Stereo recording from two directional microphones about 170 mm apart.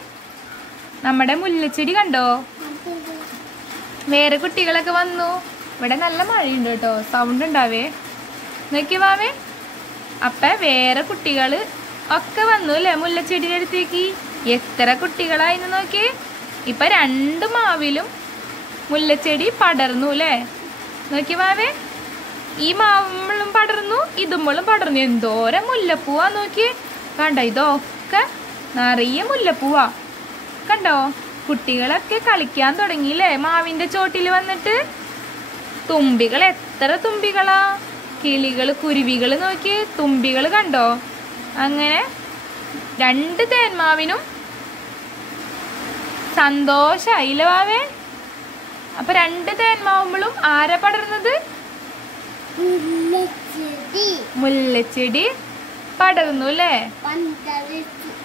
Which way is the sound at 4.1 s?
5° left (ahead or behind).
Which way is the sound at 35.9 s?
5° left (ahead or behind).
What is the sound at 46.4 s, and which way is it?
A woman's voice, centre (ahead or behind).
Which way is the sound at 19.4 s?
5° left (ahead or behind).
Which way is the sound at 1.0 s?
10° left (ahead or behind).